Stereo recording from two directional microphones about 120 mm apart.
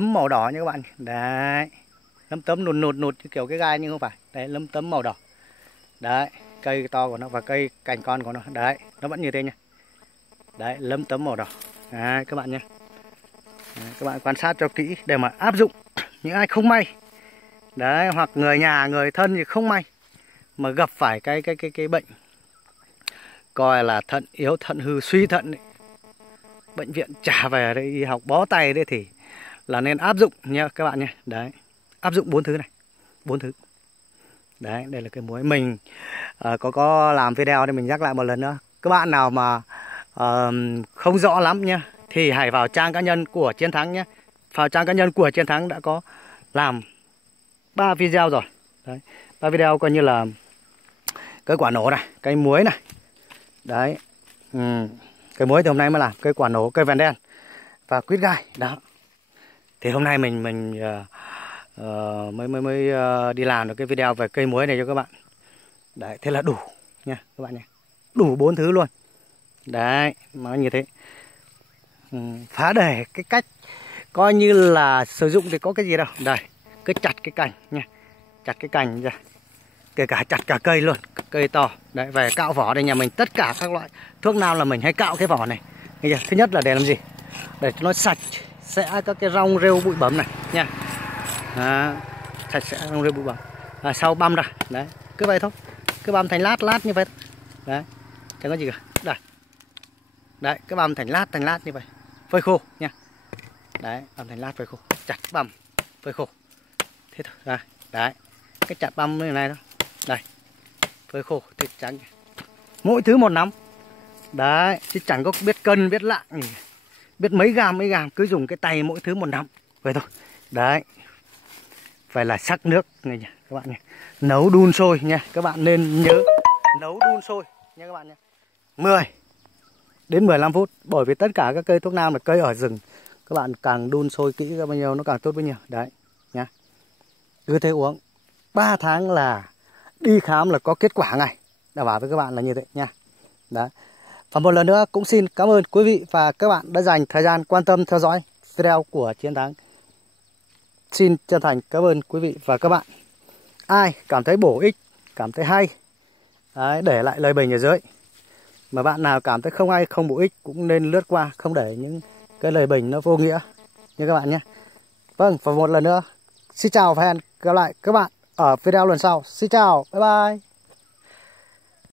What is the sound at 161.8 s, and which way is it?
Speech, 40° right (ahead or behind).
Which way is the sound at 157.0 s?
20° right (ahead or behind).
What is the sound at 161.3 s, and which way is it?
Speech, 30° right (ahead or behind).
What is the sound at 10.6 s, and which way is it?
Speech, 30° right (ahead or behind).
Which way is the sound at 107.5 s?
Centre (ahead or behind).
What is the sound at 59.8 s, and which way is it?
Speech, 20° right (ahead or behind).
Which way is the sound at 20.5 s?
10° right (ahead or behind).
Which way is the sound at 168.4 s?
20° right (ahead or behind).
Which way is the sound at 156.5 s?
40° right (ahead or behind).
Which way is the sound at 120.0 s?
15° right (ahead or behind).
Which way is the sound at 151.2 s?
30° right (ahead or behind).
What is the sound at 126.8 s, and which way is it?
Speech, 20° right (ahead or behind).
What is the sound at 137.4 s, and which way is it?
Speech, 30° right (ahead or behind).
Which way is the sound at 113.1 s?
10° left (ahead or behind).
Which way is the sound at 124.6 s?
30° right (ahead or behind).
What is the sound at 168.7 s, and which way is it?
Speech, 35° right (ahead or behind).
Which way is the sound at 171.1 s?
25° right (ahead or behind).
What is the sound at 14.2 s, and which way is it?
A man's voice, 30° right (ahead or behind).